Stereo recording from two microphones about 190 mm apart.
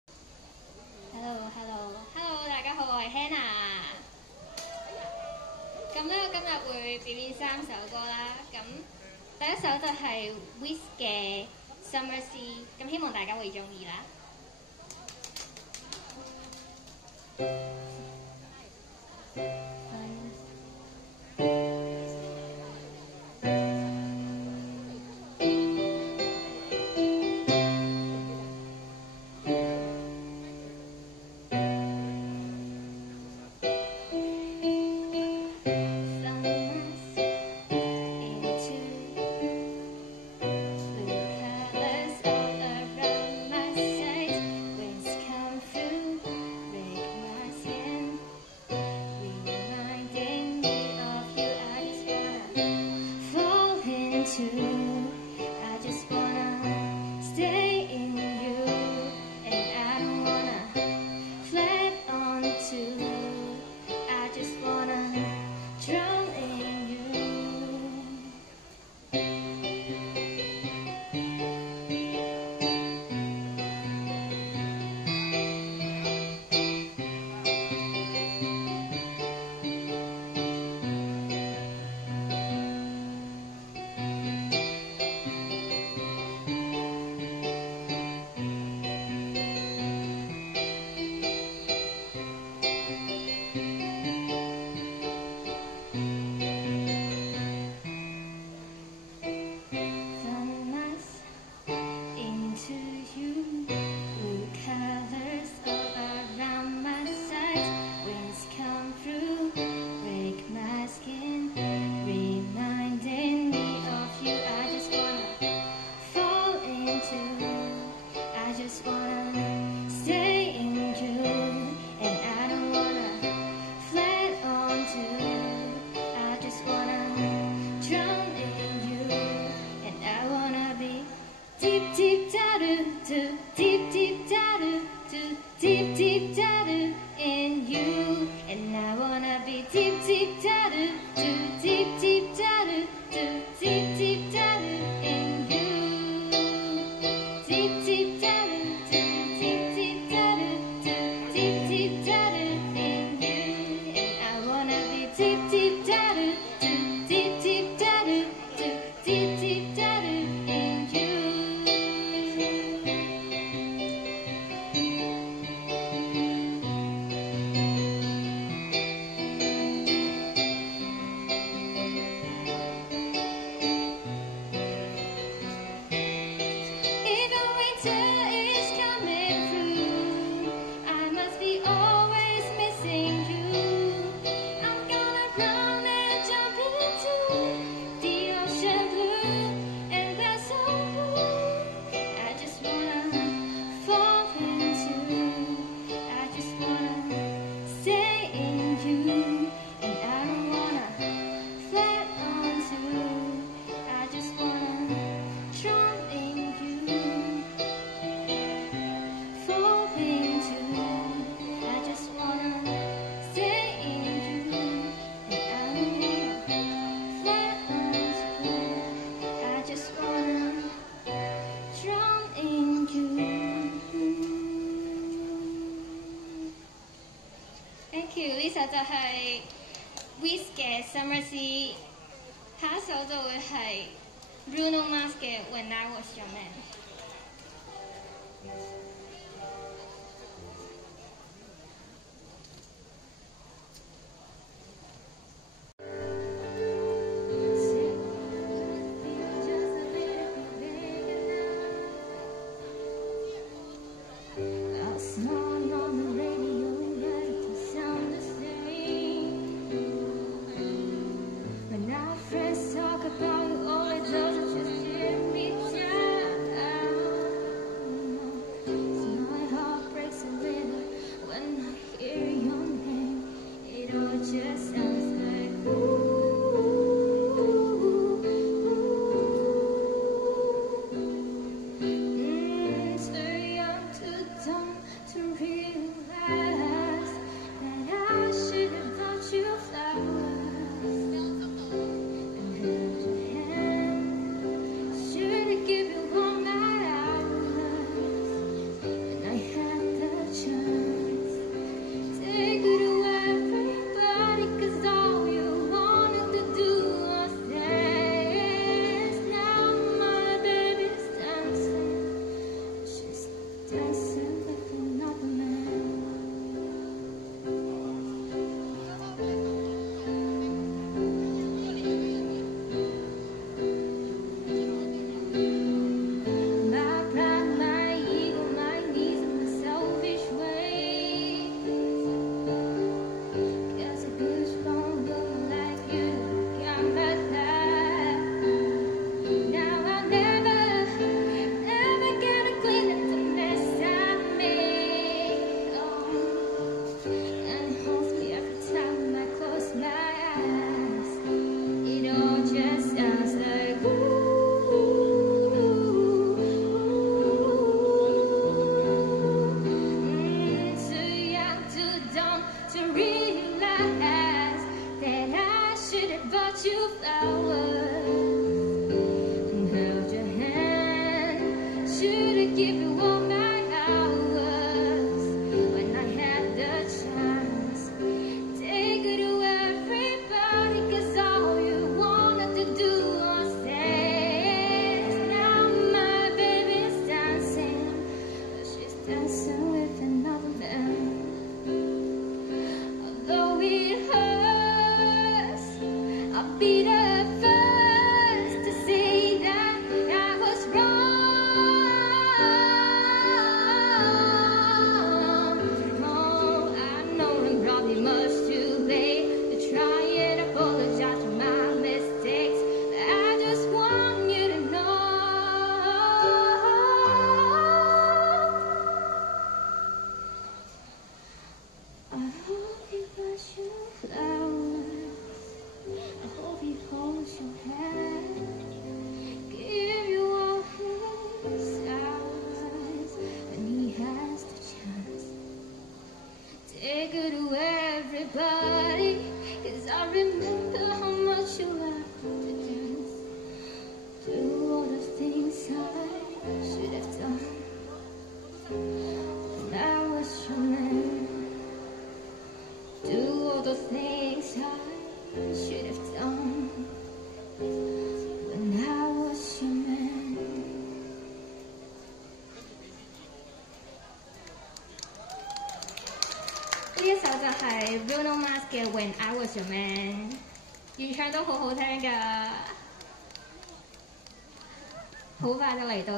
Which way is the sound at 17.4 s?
40° left (ahead or behind).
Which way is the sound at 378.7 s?
55° left (ahead or behind).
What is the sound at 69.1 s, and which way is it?
Music, 45° left (ahead or behind).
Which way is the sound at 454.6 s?
50° left (ahead or behind).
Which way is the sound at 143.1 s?
45° left (ahead or behind).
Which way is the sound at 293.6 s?
50° left (ahead or behind).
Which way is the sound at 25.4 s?
45° left (ahead or behind).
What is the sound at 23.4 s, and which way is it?
Music, 45° left (ahead or behind).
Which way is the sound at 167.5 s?
45° left (ahead or behind).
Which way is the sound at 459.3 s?
55° left (ahead or behind).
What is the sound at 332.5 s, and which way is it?
Music, 55° left (ahead or behind).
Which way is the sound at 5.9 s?
40° left (ahead or behind).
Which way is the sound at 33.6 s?
45° left (ahead or behind).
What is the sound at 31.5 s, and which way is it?
Music, 40° left (ahead or behind).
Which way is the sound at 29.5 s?
40° left (ahead or behind).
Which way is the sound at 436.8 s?
50° left (ahead or behind).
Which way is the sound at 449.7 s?
50° left (ahead or behind).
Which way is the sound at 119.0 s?
45° left (ahead or behind).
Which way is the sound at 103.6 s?
45° left (ahead or behind).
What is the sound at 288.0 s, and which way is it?
Music, 55° left (ahead or behind).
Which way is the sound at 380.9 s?
50° left (ahead or behind).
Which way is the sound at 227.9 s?
45° left (ahead or behind).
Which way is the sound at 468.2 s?
50° left (ahead or behind).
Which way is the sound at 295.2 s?
55° left (ahead or behind).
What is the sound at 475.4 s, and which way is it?
Speech, 55° left (ahead or behind).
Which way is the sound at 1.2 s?
40° left (ahead or behind).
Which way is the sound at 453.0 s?
50° left (ahead or behind).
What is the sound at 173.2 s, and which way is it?
Music, 45° left (ahead or behind).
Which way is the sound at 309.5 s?
50° left (ahead or behind).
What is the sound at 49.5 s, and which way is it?
Music, 45° left (ahead or behind).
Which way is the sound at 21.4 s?
40° left (ahead or behind).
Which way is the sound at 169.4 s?
45° left (ahead or behind).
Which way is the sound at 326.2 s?
50° left (ahead or behind).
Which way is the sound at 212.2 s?
45° left (ahead or behind).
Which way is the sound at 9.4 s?
40° left (ahead or behind).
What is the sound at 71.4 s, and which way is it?
Music, 45° left (ahead or behind).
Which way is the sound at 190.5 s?
45° left (ahead or behind).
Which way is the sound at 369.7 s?
50° left (ahead or behind).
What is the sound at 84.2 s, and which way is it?
Music, 45° left (ahead or behind).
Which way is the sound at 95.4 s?
45° left (ahead or behind).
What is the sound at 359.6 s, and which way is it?
Music, 50° left (ahead or behind).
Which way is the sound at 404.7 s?
55° left (ahead or behind).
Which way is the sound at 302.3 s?
55° left (ahead or behind).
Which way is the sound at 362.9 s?
50° left (ahead or behind).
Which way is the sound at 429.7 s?
50° left (ahead or behind).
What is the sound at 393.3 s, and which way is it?
Music, 50° left (ahead or behind).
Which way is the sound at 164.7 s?
40° left (ahead or behind).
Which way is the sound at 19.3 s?
40° left (ahead or behind).